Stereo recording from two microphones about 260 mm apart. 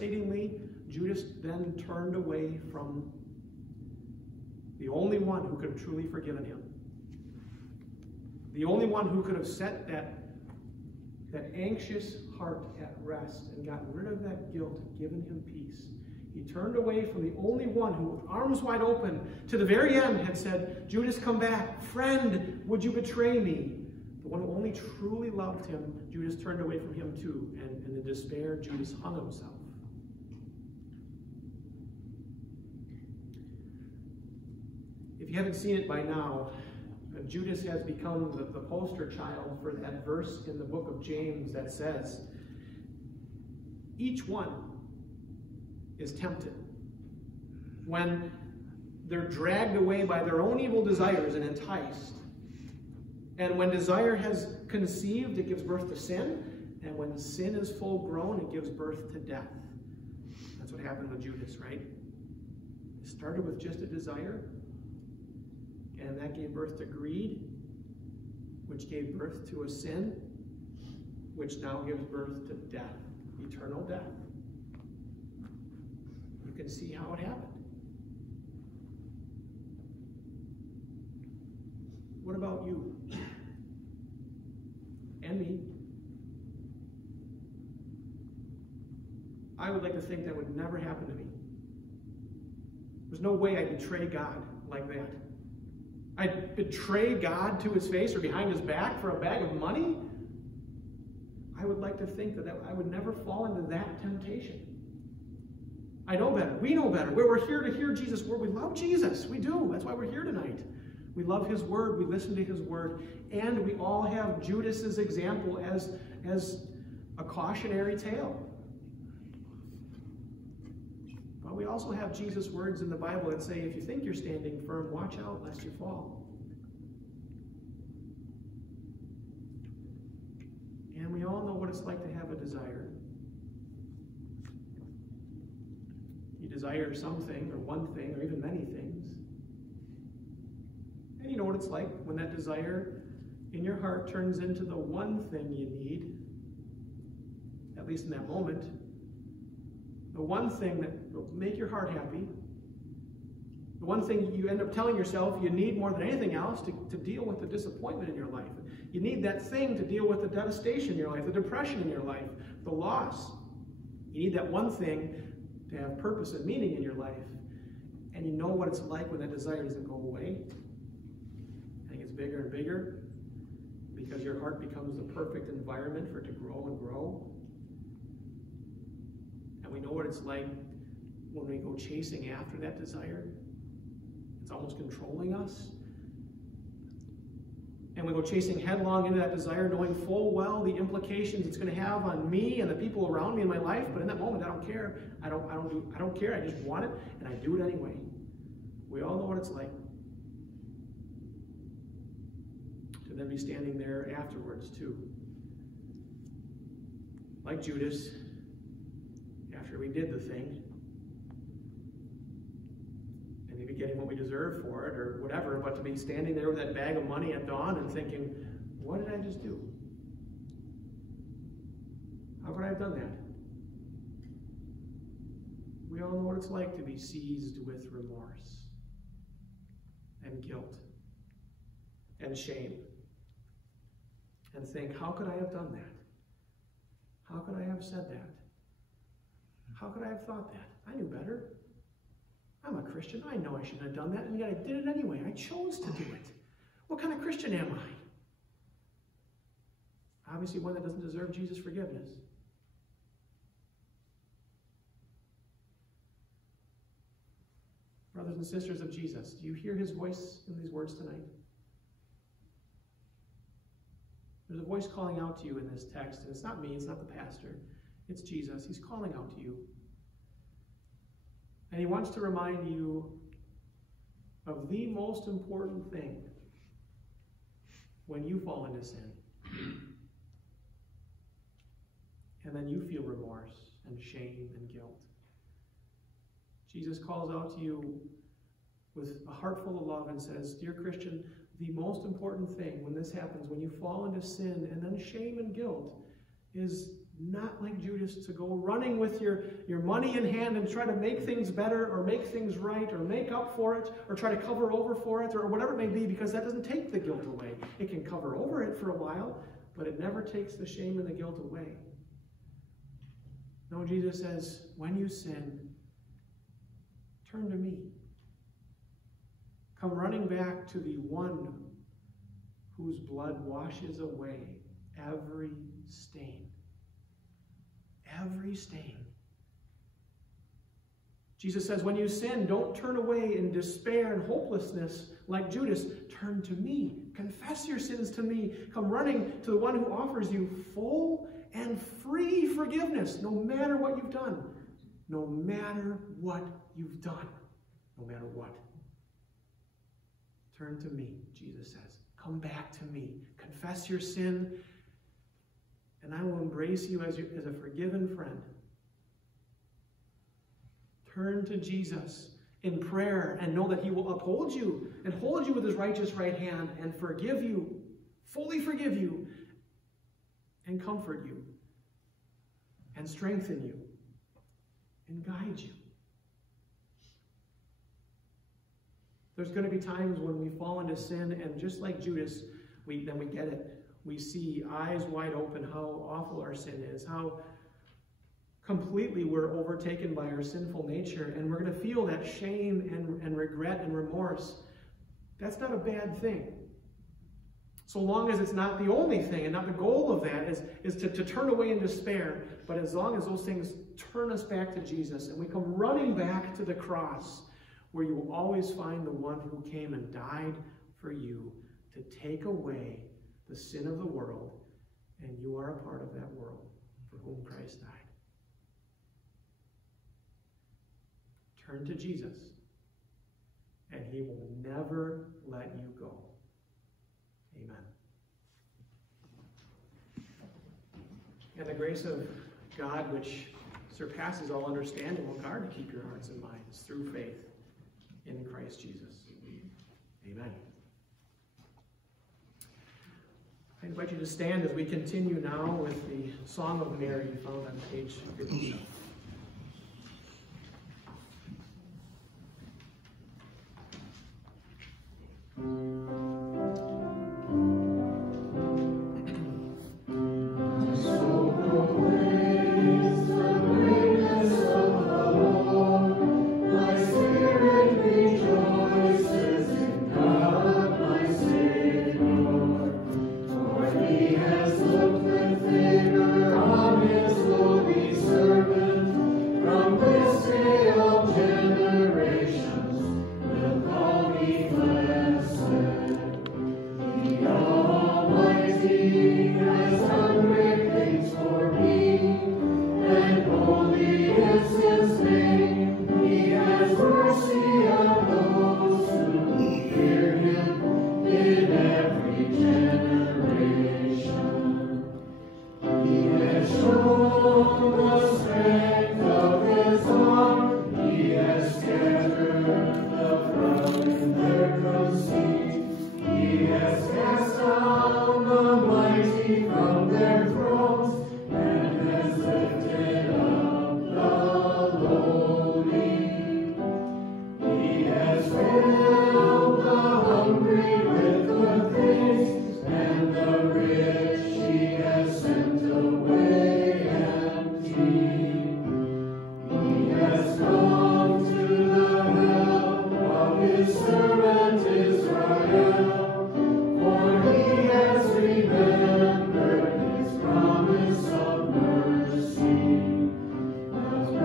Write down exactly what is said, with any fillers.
Exceedingly, Judas then turned away from the only one who could have truly forgiven him. The only one who could have set that, that anxious heart at rest and gotten rid of that guilt and given him peace. He turned away from the only one who, with arms wide open, to the very end had said, Judas, come back. Friend, would you betray me? The one who only truly loved him, Judas turned away from him too. And, and in despair, Judas hung himself. If you haven't seen it by now, uh, Judas has become the, the poster child for that verse in the book of James that says, each one is tempted when they're dragged away by their own evil desires and enticed. And when desire has conceived, it gives birth to sin. And when sin is full grown, it gives birth to death. That's what happened with Judas, right? It started with just a desire. And that gave birth to greed, which gave birth to a sin, which now gives birth to death, eternal death. You can see how it happened. What about you? And me? I would like to think that would never happen to me. There's no way I'd betray God like that. I'd betray God to his face or behind his back for a bag of money? I would like to think that, that I would never fall into that temptation. I know better. We know better. We're here to hear Jesus' word. We love Jesus. We do. That's why we're here tonight. We love his word. We listen to his word. And we all have Judas's example as, as a cautionary tale. But we also have Jesus' words in the Bible that say, if you think you're standing firm, watch out lest you fall. And we all know what it's like to have a desire. You desire something, or one thing, or even many things. And you know what it's like when that desire in your heart turns into the one thing you need, at least in that moment. The one thing that will make your heart happy. The one thing you end up telling yourself you need more than anything else to, to deal with the disappointment in your life. You need that thing to deal with the devastation in your life, the depression in your life, the loss. You need that one thing to have purpose and meaning in your life. And you know what it's like when that desire doesn't go away. And it gets bigger and bigger because your heart becomes the perfect environment for it to grow and grow. We know what it's like when we go chasing after that desire. It's almost controlling us. And we go chasing headlong into that desire, knowing full well the implications it's going to have on me and the people around me in my life. But in that moment, I don't care. I don't, I don't, do, I don't care. I just want it, and I do it anyway. We all know what it's like. To then be standing there afterwards, too. Like Judas, after we did the thing, and maybe getting what we deserve for it or whatever, but to be standing there with that bag of money at dawn and thinking, what did I just do? How could I have done that? We all know what it's like to be seized with remorse and guilt and shame and think, how could I have done that? How could I have said that? How could I have thought that? I knew better. I'm a Christian. I know I shouldn't have done that, and yet I did it anyway. I chose to do it. What kind of Christian am I? Obviously one that doesn't deserve Jesus' forgiveness. Brothers and sisters of Jesus, do you hear his voice in these words tonight? There's a voice calling out to you in this text, and it's not me, it's not the pastor. It's Jesus. He's calling out to you. And he wants to remind you of the most important thing when you fall into sin. And then you feel remorse and shame and guilt. Jesus calls out to you with a heart full of love and says, dear Christian, the most important thing when this happens, when you fall into sin and then shame and guilt, is not like Judas to go running with your, your money in hand and try to make things better or make things right or make up for it or try to cover over for it or whatever it may be, because that doesn't take the guilt away. It can cover over it for a while, but it never takes the shame and the guilt away. No, Jesus says, when you sin, turn to me. Come running back to the one whose blood washes away every stain. Every stain. Jesus says, when you sin, don't turn away in despair and hopelessness like Judas. Turn to me. Confess your sins to me. Come running to the one who offers you full and free forgiveness, no matter what you've done. No matter what you've done. No matter what. Turn to me, Jesus says. Come back to me. Confess your sin, and I will embrace you as, your, as a forgiven friend. Turn to Jesus in prayer and know that he will uphold you and hold you with his righteous right hand and forgive you, fully forgive you, and comfort you, and strengthen you, and guide you. There's going to be times when we fall into sin, and just like Judas, we, then we get it. We see eyes wide open how awful our sin is, how completely we're overtaken by our sinful nature, and we're going to feel that shame and, and regret and remorse. That's not a bad thing. So long as it's not the only thing, and not the goal of that is, is to, to turn away in despair, but as long as those things turn us back to Jesus, and we come running back to the cross, where you will always find the one who came and died for you to take away the sin of the world, and you are a part of that world for whom Christ died. Turn to Jesus, and he will never let you go. Amen. And the grace of God, which surpasses all understanding, will guard to keep your hearts and minds through faith in Christ Jesus. Amen. I invite you to stand as we continue now with the Song of Mary found on page fifty-seven.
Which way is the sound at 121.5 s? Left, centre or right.
Centre.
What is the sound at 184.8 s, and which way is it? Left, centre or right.
A man's voice, centre.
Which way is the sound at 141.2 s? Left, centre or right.
Centre.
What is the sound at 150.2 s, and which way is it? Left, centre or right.
A man's voice, centre.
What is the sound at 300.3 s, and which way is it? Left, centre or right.
Speech, centre.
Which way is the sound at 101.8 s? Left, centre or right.
Centre.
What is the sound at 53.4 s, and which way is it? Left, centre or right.
A man's voice, centre.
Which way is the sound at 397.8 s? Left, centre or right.
Centre.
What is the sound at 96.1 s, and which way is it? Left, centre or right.
A man's voice, centre.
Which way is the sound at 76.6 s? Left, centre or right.
Centre.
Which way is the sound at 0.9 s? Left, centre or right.
Centre.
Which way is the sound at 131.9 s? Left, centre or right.
Centre.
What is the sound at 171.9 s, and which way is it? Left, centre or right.
A man's voice, centre.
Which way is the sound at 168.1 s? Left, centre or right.
Centre.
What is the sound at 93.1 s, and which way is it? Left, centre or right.
A man's voice, centre.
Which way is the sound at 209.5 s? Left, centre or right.
Centre.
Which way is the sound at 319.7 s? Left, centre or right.
Centre.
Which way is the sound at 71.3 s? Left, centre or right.
Centre.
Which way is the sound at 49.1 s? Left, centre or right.
Centre.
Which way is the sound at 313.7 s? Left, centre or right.
Centre.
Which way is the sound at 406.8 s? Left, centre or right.
Centre.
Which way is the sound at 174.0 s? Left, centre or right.
Centre.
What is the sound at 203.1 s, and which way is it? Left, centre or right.
A man's voice, centre.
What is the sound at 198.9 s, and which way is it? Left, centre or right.
A man's voice, centre.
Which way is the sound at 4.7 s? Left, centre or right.
Centre.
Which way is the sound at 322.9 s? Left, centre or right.
Centre.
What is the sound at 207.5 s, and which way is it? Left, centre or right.
A man's voice, centre.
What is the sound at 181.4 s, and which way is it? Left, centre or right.
A man's voice, centre.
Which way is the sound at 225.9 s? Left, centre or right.
Centre.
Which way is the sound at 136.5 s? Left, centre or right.
Centre.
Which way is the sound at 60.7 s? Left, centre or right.
Centre.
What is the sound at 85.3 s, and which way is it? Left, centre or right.
A woman's voice, centre.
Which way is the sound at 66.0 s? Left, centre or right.
Centre.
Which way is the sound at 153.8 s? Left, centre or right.
Centre.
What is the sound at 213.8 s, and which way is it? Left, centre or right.
A man's voice, centre.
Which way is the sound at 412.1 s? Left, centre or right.
Centre.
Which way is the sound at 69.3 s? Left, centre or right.
Centre.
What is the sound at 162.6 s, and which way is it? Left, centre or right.
A man's voice, centre.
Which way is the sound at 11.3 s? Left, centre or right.
Centre.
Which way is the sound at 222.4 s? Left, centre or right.
Centre.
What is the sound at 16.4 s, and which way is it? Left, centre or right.
A man's voice, centre.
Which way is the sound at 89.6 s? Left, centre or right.
Centre.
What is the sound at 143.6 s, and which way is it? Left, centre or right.
A man's voice, centre.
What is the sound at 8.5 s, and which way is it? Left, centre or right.
A man's voice, centre.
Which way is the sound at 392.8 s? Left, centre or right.
Centre.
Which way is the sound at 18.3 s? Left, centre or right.
Centre.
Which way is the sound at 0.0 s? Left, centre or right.
Centre.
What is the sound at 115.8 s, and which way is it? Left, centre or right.
A man's voice, centre.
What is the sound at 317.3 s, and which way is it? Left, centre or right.
Speech, centre.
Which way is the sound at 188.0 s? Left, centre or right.
Centre.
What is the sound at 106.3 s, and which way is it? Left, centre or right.
A man's voice, centre.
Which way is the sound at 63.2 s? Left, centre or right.
Centre.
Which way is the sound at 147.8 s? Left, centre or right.
Centre.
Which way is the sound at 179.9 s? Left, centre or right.
Centre.